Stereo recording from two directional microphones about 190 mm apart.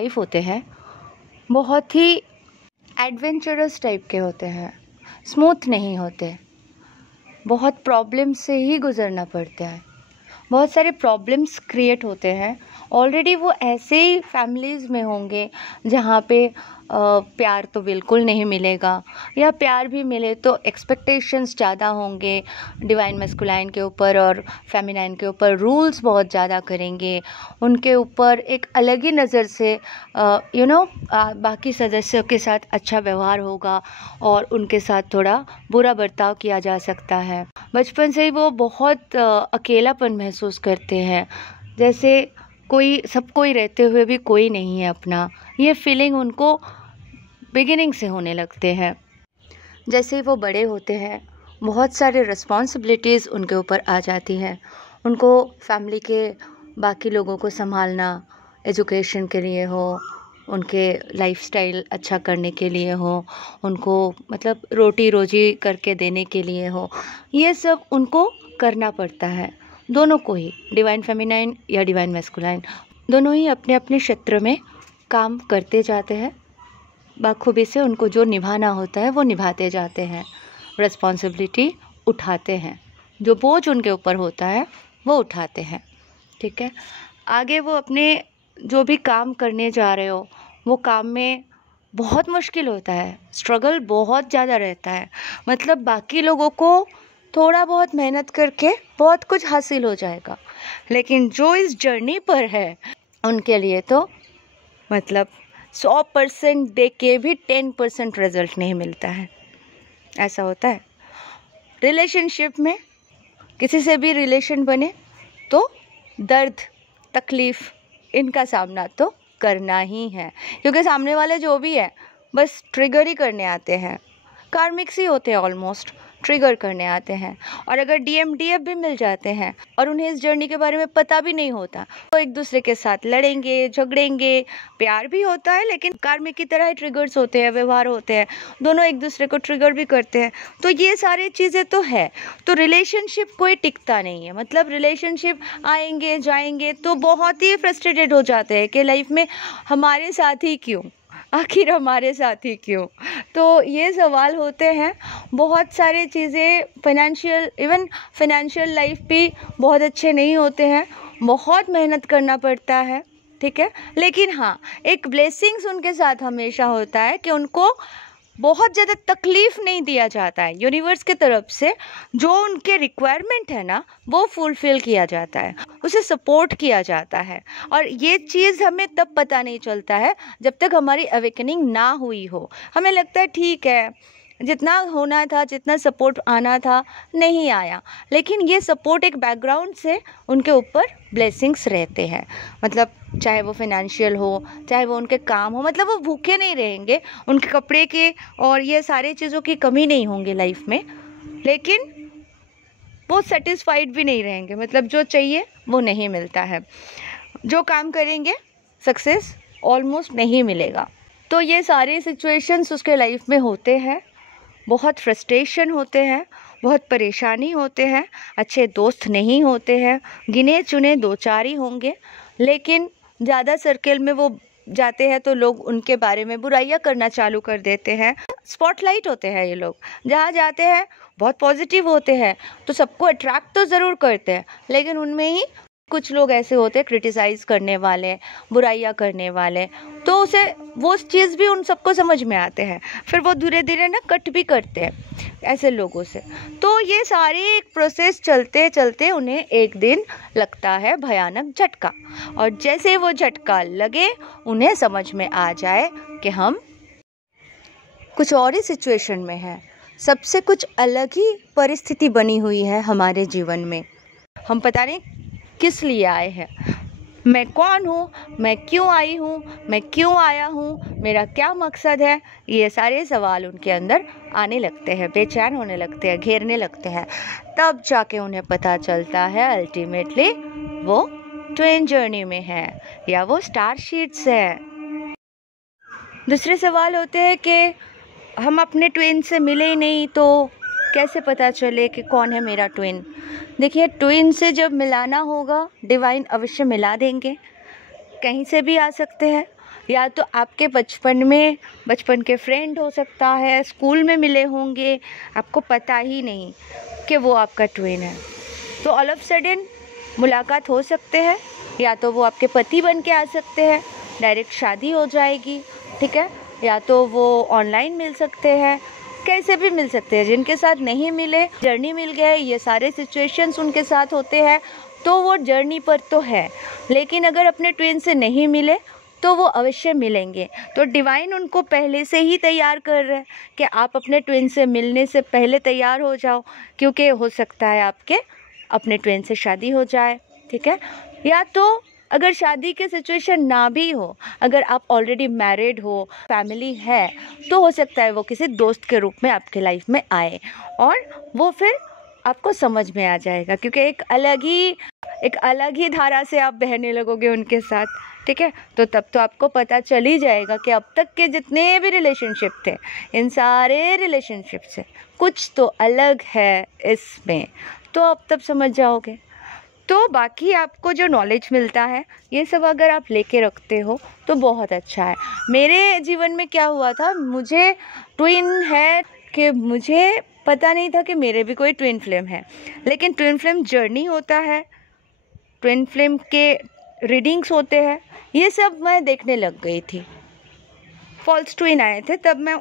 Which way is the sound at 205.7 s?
25° left (ahead or behind).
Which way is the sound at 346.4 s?
30° left (ahead or behind).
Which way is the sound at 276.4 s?
15° left (ahead or behind).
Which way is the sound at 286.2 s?
30° left (ahead or behind).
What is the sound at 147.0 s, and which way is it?
Speech, 55° left (ahead or behind).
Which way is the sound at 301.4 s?
40° left (ahead or behind).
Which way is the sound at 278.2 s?
20° left (ahead or behind).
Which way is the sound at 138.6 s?
35° left (ahead or behind).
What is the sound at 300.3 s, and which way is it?
Speech, 25° left (ahead or behind).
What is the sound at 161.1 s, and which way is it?
Speech, 25° left (ahead or behind).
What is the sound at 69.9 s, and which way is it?
Speech, 25° left (ahead or behind).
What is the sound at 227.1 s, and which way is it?
Speech, 40° left (ahead or behind).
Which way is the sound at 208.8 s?
30° left (ahead or behind).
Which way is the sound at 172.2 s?
50° left (ahead or behind).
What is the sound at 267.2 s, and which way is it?
Speech, 45° left (ahead or behind).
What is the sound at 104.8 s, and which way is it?
Speech, 40° left (ahead or behind).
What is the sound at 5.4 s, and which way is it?
A woman's voice, 20° left (ahead or behind).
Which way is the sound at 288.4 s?
45° left (ahead or behind).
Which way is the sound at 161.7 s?
30° left (ahead or behind).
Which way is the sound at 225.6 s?
20° left (ahead or behind).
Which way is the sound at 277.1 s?
15° left (ahead or behind).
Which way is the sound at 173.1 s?
30° left (ahead or behind).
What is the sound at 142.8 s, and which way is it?
Speech, 25° left (ahead or behind).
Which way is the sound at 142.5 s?
50° left (ahead or behind).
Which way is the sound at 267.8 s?
25° left (ahead or behind).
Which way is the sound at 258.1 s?
20° left (ahead or behind).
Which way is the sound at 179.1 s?
25° left (ahead or behind).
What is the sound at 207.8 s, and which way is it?
A woman's voice, 15° left (ahead or behind).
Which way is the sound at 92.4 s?
35° left (ahead or behind).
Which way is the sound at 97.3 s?
25° left (ahead or behind).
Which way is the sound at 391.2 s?
45° left (ahead or behind).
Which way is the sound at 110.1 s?
35° left (ahead or behind).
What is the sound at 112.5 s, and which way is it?
Speech, 20° left (ahead or behind).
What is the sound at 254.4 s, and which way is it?
Speech, 15° left (ahead or behind).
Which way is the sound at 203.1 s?
40° left (ahead or behind).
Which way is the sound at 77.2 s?
35° left (ahead or behind).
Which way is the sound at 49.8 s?
20° left (ahead or behind).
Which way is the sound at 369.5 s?
45° left (ahead or behind).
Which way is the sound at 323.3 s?
25° left (ahead or behind).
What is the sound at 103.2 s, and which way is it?
Speech, 15° left (ahead or behind).